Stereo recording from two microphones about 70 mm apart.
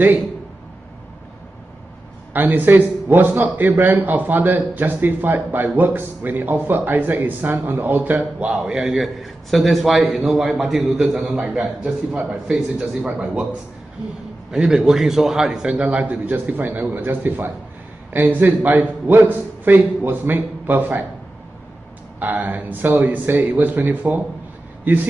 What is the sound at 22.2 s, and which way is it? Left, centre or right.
A man's voice, right.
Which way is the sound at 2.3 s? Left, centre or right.
Right.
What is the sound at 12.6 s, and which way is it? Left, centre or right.
A man's voice, centre.